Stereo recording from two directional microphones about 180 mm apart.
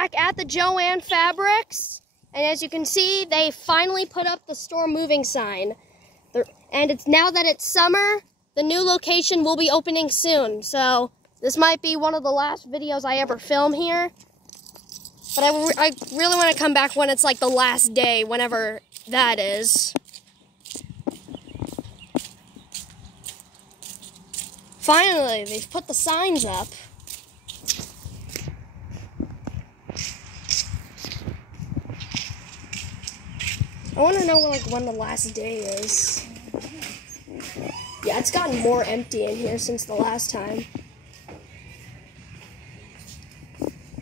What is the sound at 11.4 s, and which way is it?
Speech, 15° left (ahead or behind).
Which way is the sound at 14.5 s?
40° left (ahead or behind).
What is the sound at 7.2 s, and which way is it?
Speech, 20° left (ahead or behind).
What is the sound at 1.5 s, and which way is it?
Speech, 15° left (ahead or behind).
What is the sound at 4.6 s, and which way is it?
A woman's voice, 50° left (ahead or behind).